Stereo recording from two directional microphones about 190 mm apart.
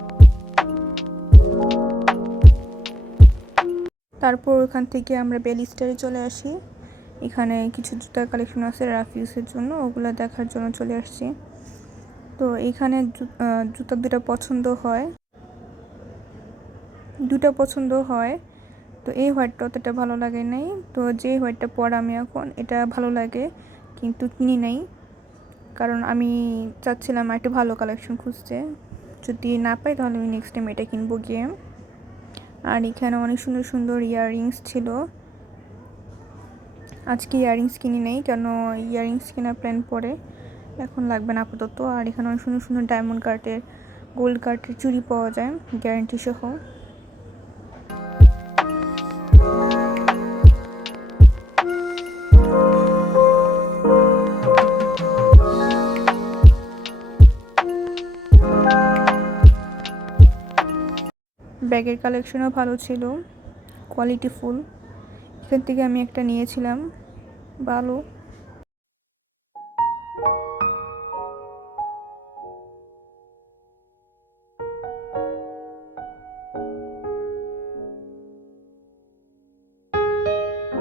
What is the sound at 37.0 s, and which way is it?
A woman's voice, 15° right (ahead or behind).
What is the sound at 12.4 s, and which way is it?
A woman's voice, 20° right (ahead or behind).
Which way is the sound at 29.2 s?
15° right (ahead or behind).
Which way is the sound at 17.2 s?
15° right (ahead or behind).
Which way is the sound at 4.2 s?
15° right (ahead or behind).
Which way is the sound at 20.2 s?
15° right (ahead or behind).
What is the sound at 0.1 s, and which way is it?
Music, centre (ahead or behind).